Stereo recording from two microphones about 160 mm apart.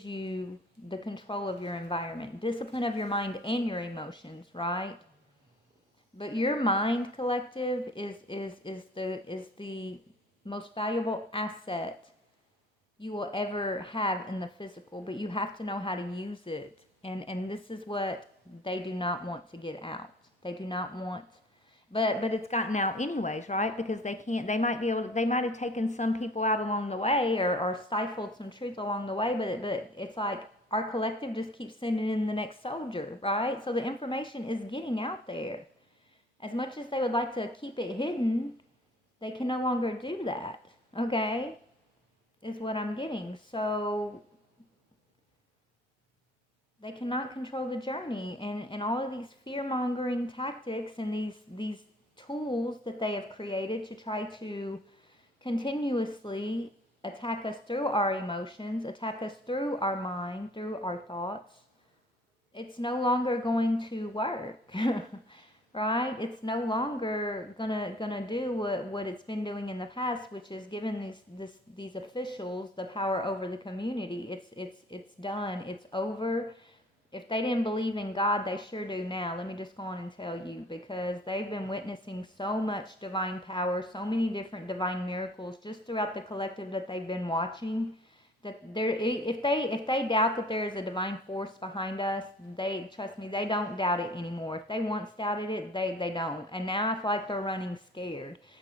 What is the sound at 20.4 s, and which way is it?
A woman's voice, 30° left (ahead or behind).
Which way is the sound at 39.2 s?
30° left (ahead or behind).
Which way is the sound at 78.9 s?
30° left (ahead or behind).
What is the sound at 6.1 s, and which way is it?
Speech, 30° left (ahead or behind).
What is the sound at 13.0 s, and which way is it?
Speech, 30° left (ahead or behind).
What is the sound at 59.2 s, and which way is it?
Speech, 30° left (ahead or behind).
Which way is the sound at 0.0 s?
30° left (ahead or behind).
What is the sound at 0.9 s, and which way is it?
Speech, 30° left (ahead or behind).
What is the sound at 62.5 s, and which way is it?
Speech, 30° left (ahead or behind).